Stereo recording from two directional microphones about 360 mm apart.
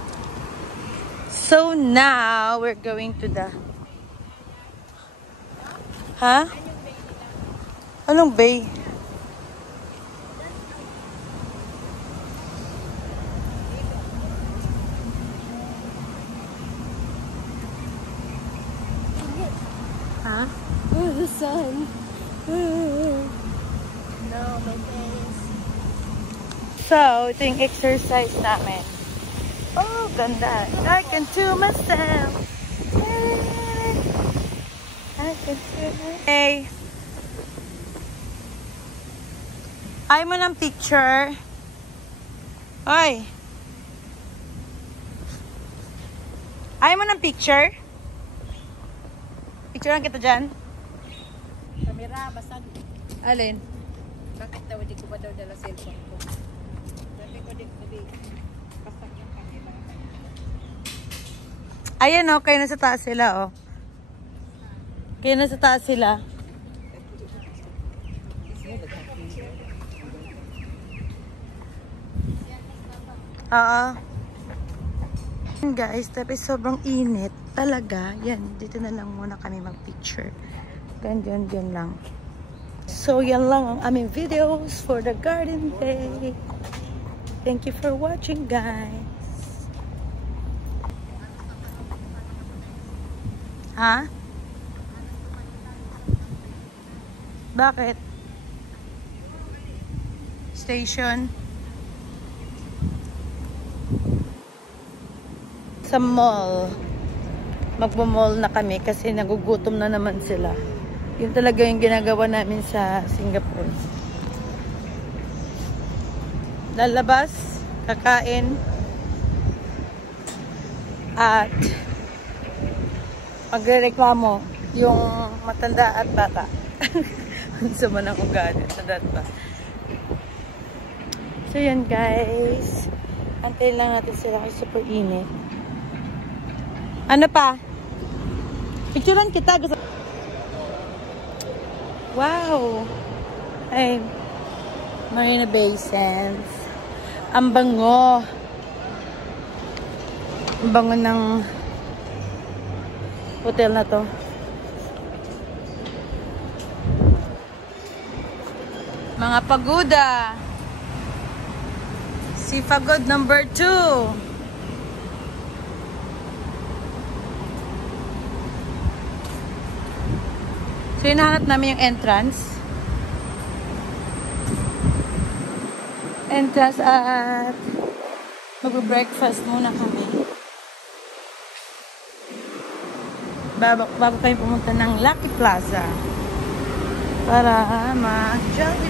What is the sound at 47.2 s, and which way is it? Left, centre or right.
Speech, centre.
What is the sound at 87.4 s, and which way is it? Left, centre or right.
A woman's voice, centre.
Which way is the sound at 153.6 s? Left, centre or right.
Centre.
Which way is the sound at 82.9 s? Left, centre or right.
Centre.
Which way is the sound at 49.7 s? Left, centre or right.
Centre.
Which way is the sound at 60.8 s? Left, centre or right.
Centre.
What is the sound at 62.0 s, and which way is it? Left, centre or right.
A woman's voice, centre.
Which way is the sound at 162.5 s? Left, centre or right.
Centre.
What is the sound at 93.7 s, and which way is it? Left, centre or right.
Speech, centre.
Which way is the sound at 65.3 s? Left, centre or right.
Centre.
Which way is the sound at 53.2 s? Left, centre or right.
Right.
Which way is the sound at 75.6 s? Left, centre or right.
Centre.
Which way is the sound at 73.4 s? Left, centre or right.
Centre.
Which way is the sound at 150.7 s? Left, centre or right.
Centre.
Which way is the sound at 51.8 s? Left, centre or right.
Centre.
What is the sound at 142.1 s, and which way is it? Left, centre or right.
Speech, centre.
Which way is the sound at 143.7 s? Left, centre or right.
Centre.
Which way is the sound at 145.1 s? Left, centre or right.
Centre.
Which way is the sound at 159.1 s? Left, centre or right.
Centre.